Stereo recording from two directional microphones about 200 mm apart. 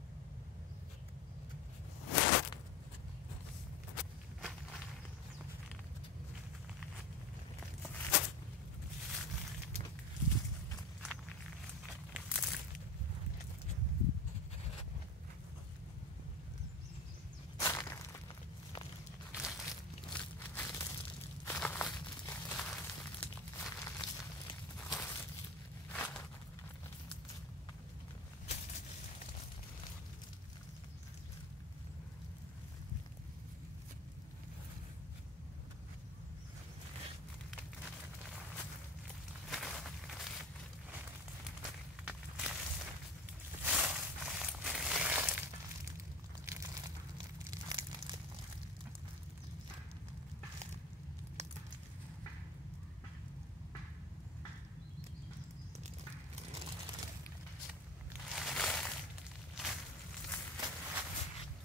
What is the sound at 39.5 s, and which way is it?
Walk, centre (ahead or behind).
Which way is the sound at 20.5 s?
10° left (ahead or behind).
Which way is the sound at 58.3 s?
Centre (ahead or behind).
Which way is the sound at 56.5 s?
25° right (ahead or behind).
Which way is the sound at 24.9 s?
10° left (ahead or behind).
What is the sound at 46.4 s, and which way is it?
Crumpling, 15° right (ahead or behind).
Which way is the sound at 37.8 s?
5° right (ahead or behind).